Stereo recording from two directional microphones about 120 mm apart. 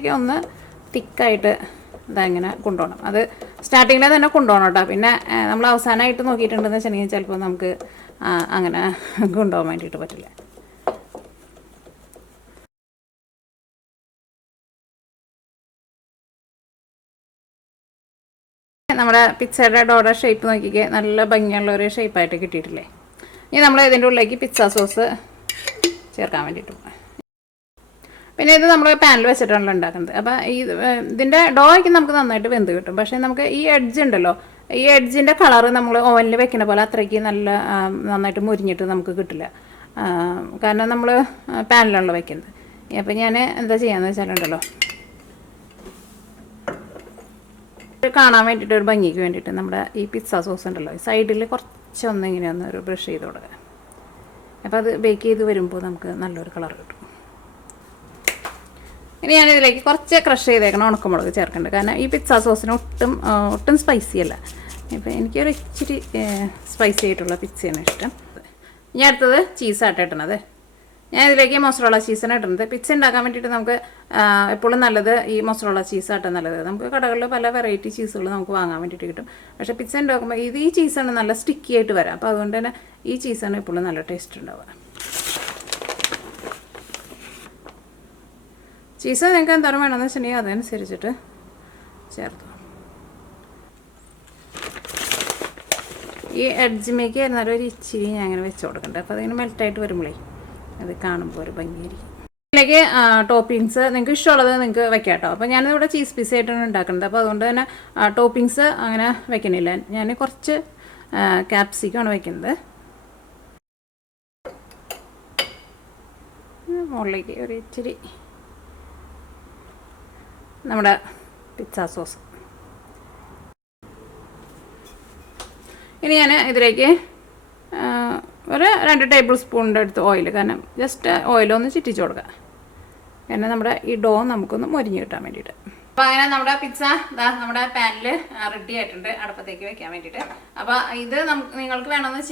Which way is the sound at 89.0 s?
35° left (ahead or behind).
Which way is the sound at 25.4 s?
20° left (ahead or behind).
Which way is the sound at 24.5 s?
20° left (ahead or behind).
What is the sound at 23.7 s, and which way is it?
A woman's voice, 35° left (ahead or behind).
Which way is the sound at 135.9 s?
5° left (ahead or behind).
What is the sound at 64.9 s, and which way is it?
A woman's voice, 35° left (ahead or behind).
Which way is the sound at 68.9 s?
40° left (ahead or behind).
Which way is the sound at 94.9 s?
20° left (ahead or behind).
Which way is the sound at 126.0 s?
40° left (ahead or behind).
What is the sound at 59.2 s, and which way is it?
A woman's voice, 35° left (ahead or behind).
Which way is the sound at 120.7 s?
30° left (ahead or behind).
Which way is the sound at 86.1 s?
25° left (ahead or behind).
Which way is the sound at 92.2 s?
30° left (ahead or behind).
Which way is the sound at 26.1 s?
30° left (ahead or behind).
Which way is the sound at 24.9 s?
30° left (ahead or behind).